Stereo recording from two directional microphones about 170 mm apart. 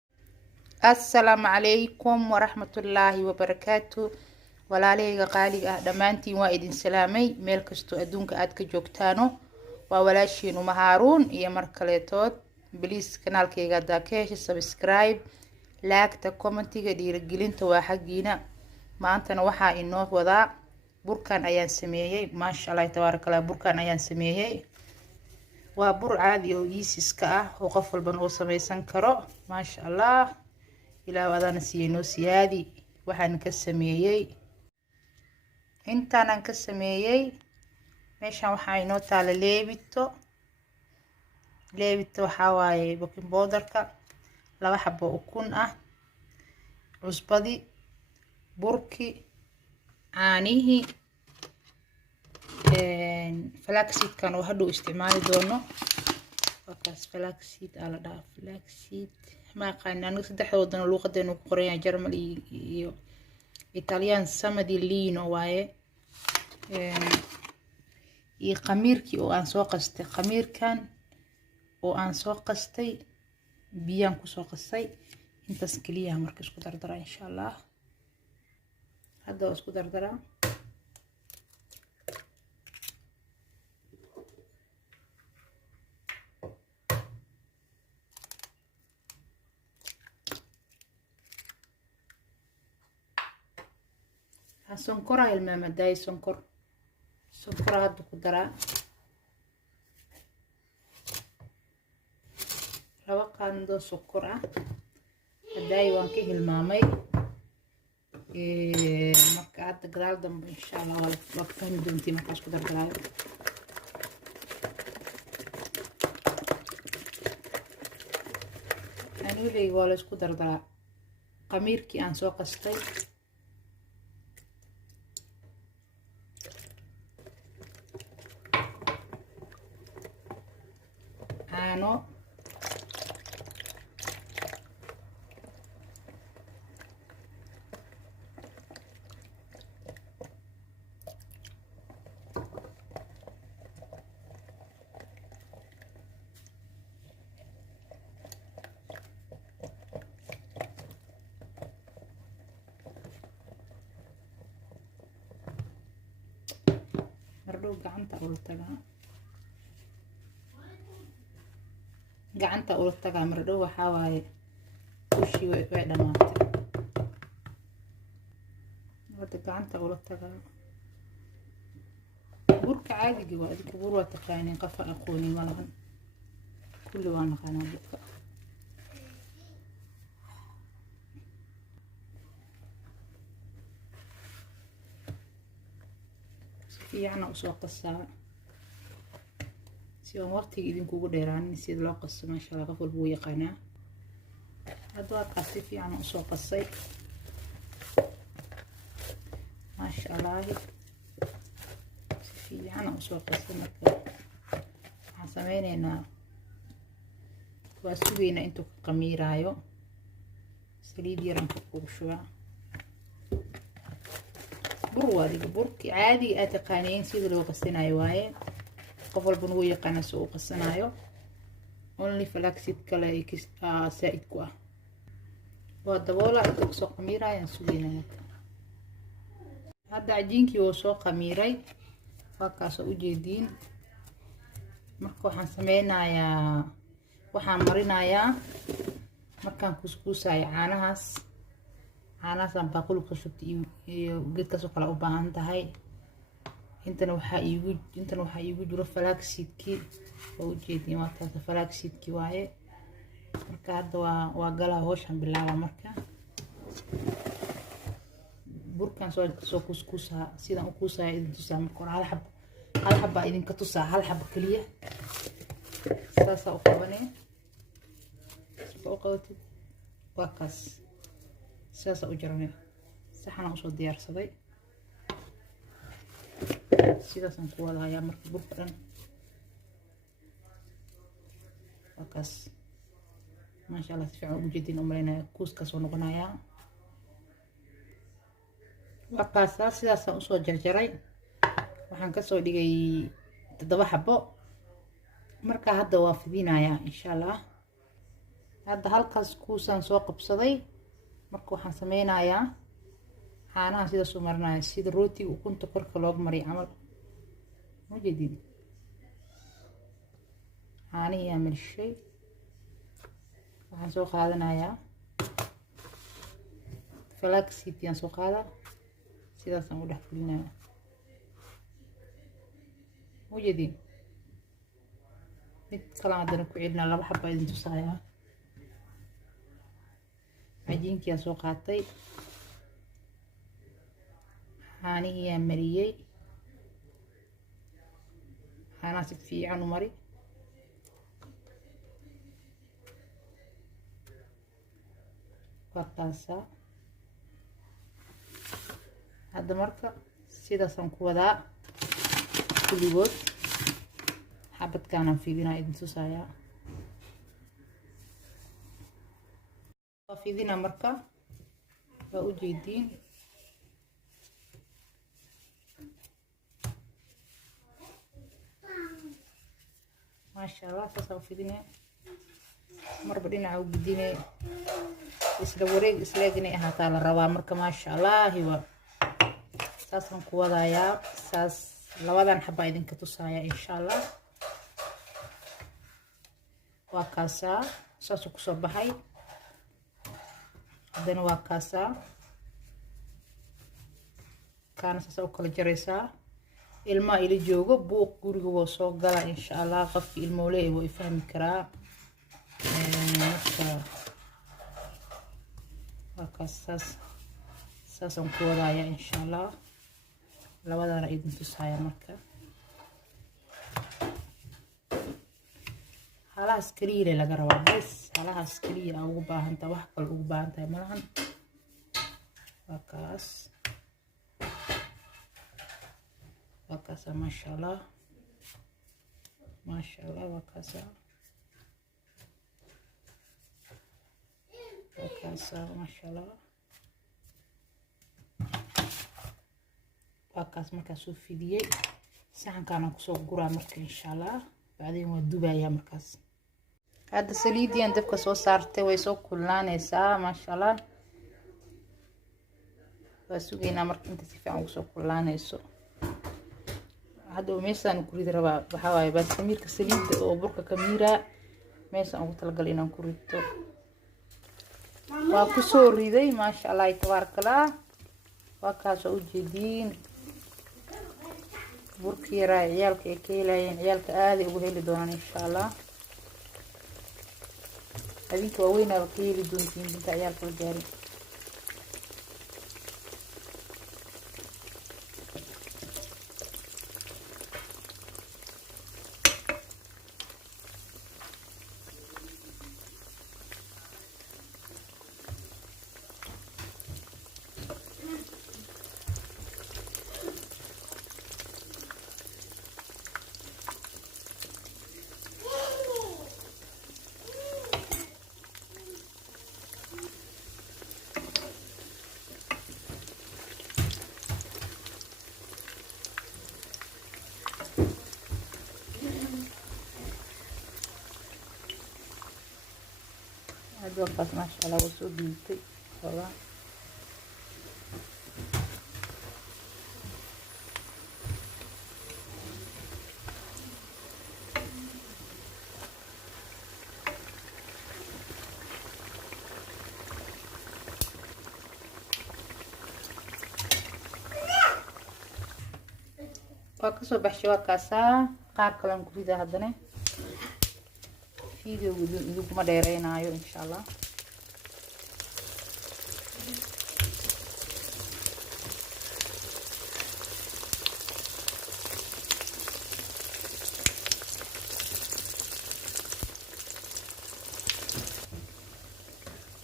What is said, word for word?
السلام عليكم ورحمة الله وبركاته walaaleyga qaaliga ah dhamaantiin waa idin salaamay meel kasto adduunka aad ka joogtaano waa walaashiin uma Haaruun iyo mar kale tood please kanaalkayga dakeesh subscribe like ta commentiga dhiirigelinta waa xaqiina maantana waxa inoo wadaa burkan ayaan sameeyay ma sha Allah tabarakallah burkan ayaan sameeyay waa bur caadi oo iisiska ah oo qof walba oo sameeysan karo ma sha Allah ilaa wadana siino siyaadi waxaan ka sameeyay intaan aan ka sameeyay meeshan waxa inoo taala leebito leebito waxa waaye baking powderka laba xabo ukun ah cusbadi burki caanihi een flaxseed kan oo haduu isticmaali doono wakaas flaxseed ala dhaa flaxseed ma qanaan saddexdoodana luqadeenu ku qoran yahay German iyo Italian samadilino waaye een iyo qamiirkii oo aan soo qastay qamiirkan oo aan soo qastay biyaan ku soo qastay intaas kaliya marka isku dardara insha Allah hadda isku dardara sonkor ay ilmaama day sonkor sonkor hadda ku dara laba qaando sonkor ah haday waan ka hilmaamay ee marka hadda gadaal dambe insha Allah waa ka fahmi doontiin marka isku dardarayo anigay waa isku dardara qamiirkii aan soo qastay ano mardhow gacanta ula tagaa gacanta ula tagaa mardhow waxa waaye kushii way dhamaatay wada gacanta ula tagaa burka caadiga waa idinku bur waa taqaaniin qafa aqooni malahan kulli waa naqaanaa burka fiicana u soo qasaa si aan waqtiga idinku ugu dheeraanin sida loo qaso ma sha Allah qof walba uu yaqaanaa hadda waa qasi fiican u soo qasay ma sha Allah si fiican u soo qasay marka waxaan sameynaynaa waa suugeena intuu ka qamiiraayo saliid yar aan ku shubaa bur wadiga burki caadi aad taqaaniin sida loo qasinayo waaye qof walba uu yaqaan soo qasanayo only flaxseed kale extra saaid ku ah waa daboola inta soo qamiirayaan suugeena hadda ajiinkii oo soo qamiiray waa kaas u jeedin marka waxaan sameynayaa waxaan marinayaa markaan kuskuusay caanahaas caanahaas aan baaqul ku shubtay iyo geedka soo kala u baahan tahay intana waxa iigu intana waxa iigu jiro flaxseedkii oo jeedin waa taas flaxseedkii waaye marka hadda waa waa gala hawshan bilaaba marka burkan soo soo kuskuusa sida uu kuusaa idin tusaa marka hal xab hal xab idin ka tusaa hal xab kaliya saasa u qabanay soo qawtid waa kaas saasa u jarnay saxana u soo diyaarsaday sidaas aan ku wadaaya marka burka dhan wakaas ma sha Allah si fiican ugu jeedin u maleynaa kuuska soo noqonaya waa qaasaa sidaasaan usoo jarjaray waxaan kasoo dhigay toddoba xabo marka hadda waa fidinayaa insha Allah hadda halkaas kuusaan soo qabsaday marka waxaan sameynayaa caanaha sida soo marnaa sida rooti ukunta korka looga mariyo camal mujidin caanihi aan marshay waxaan soo qaadanayaa flaxseed aan soo qaada sidaas aan u dhex gelinayaa mujidin mid kale aan ku celina laba xabo idin tusaaya cajiinkii aan soo qaatay caanihii aan mariyay caanaha si fiican u mari وقاسا هذا مركا سيدا سنكودا كل جود حبت كان في دينا إذن سوسايا في دينا مركا بأوجيدين ما شاء الله تصل في دينا مر بدينا عو بدينا isdawreeg isleegina ahaataa la rabaa marka ma sha Allah waa saasan ku wadaaya saas labadan xabba idinka tusaaya insha Allah waa kaasa saas ku soo baxay hadana waa kaasa kaana saas u kala jaraysaa ilma ila joogo buuq guriga waa soo gala insha Allah qofkii ilmooley oo ifahmi karaa marka وكاساس ساسون كورايا ان شاء الله لبدان ايدن تسايا marka halaas kaliya laga rabaa bas halaas kaliya ugu baahanta wax kale ugu baahanta malahan wakaas wakaas ma sha Allah ma sha Allah wakaas وكاسا ما شاء الله وكاس مركا سو فيديي ساحن كان كسو غورا مركا ان شاء الله بعدين ودوبايا مركاس هذا سليدي ان دبكا سو سارتي way soo kullanaysa ما شاء الله واسوغينا marka inta si fiican soo kullanayso hada meeshan ku rid raba waxa way bas samirka saliida oo burka kamira meeshan ugu talagalay inaan ku rido waa ku soo riday ma sha Allah tabarakallah waa ka soo jeedin burkii raayalka ee keelayeen ciyalka aad ugu heli doonaan insha Allah adinka waa weyn oo keeli doontiin inta ciyalka la gaari بس ما شاء الله وسو ديتي والله وكسو بحشي وكاسا قار كلام كريده هدنه فيديو idinku dheereenaayo insha Allah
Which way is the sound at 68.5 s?
Centre (ahead or behind).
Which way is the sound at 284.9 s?
45° left (ahead or behind).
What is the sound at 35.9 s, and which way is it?
Speech, centre (ahead or behind).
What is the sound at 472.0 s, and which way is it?
Speech, 10° right (ahead or behind).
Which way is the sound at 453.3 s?
Centre (ahead or behind).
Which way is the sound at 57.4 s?
Centre (ahead or behind).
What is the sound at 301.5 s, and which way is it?
Speech, 45° left (ahead or behind).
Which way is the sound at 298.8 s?
45° left (ahead or behind).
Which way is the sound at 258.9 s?
45° left (ahead or behind).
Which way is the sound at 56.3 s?
40° left (ahead or behind).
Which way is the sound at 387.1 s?
45° left (ahead or behind).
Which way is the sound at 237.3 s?
50° left (ahead or behind).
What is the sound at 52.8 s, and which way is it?
Speech, centre (ahead or behind).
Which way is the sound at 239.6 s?
50° left (ahead or behind).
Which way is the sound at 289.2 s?
40° left (ahead or behind).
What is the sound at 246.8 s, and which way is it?
Speech, 45° left (ahead or behind).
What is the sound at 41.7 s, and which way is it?
Speech, centre (ahead or behind).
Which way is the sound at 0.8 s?
Centre (ahead or behind).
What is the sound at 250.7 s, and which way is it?
Speech, 50° left (ahead or behind).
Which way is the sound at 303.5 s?
50° left (ahead or behind).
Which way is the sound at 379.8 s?
40° left (ahead or behind).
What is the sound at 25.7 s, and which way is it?
Speech, centre (ahead or behind).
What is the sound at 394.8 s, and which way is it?
Speech, 45° left (ahead or behind).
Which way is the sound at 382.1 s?
45° left (ahead or behind).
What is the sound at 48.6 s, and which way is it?
Speech, 5° right (ahead or behind).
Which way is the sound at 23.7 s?
5° left (ahead or behind).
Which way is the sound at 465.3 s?
10° right (ahead or behind).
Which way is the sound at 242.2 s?
45° left (ahead or behind).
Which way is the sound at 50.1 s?
Centre (ahead or behind).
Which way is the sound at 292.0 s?
40° left (ahead or behind).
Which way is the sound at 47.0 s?
Centre (ahead or behind).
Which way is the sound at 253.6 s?
45° left (ahead or behind).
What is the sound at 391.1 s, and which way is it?
Speech, 40° left (ahead or behind).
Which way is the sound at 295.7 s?
45° left (ahead or behind).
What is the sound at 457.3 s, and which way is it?
Speech, 5° right (ahead or behind).